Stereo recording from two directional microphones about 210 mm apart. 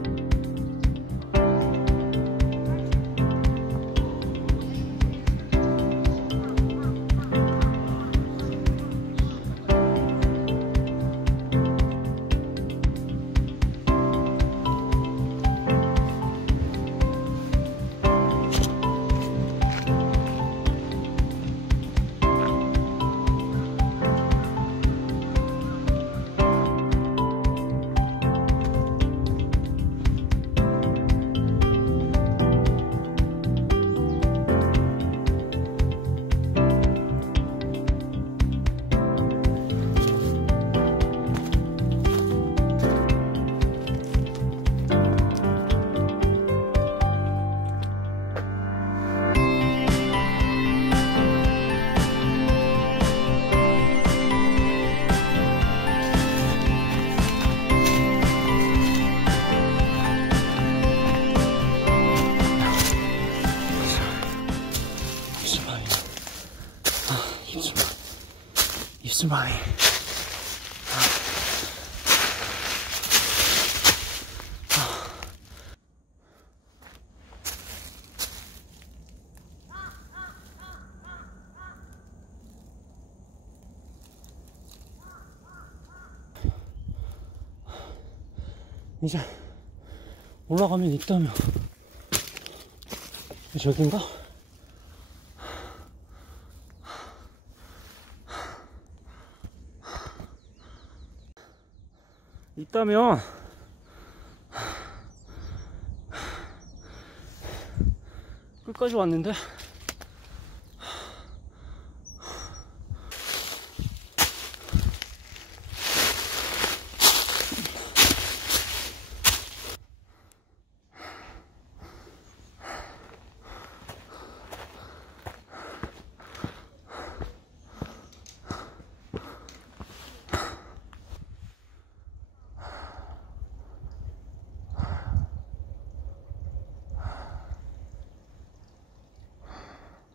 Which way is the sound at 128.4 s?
15° left (ahead or behind).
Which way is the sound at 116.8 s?
20° left (ahead or behind).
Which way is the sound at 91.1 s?
25° right (ahead or behind).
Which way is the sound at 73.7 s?
10° left (ahead or behind).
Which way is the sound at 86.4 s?
25° right (ahead or behind).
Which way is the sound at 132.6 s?
15° right (ahead or behind).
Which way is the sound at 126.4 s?
5° left (ahead or behind).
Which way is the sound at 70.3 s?
5° left (ahead or behind).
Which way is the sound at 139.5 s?
5° right (ahead or behind).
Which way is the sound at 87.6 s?
25° right (ahead or behind).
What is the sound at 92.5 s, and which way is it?
Crumpling, 35° right (ahead or behind).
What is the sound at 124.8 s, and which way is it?
Sniff, 15° left (ahead or behind).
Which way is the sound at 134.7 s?
15° right (ahead or behind).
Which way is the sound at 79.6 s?
25° right (ahead or behind).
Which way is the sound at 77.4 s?
15° right (ahead or behind).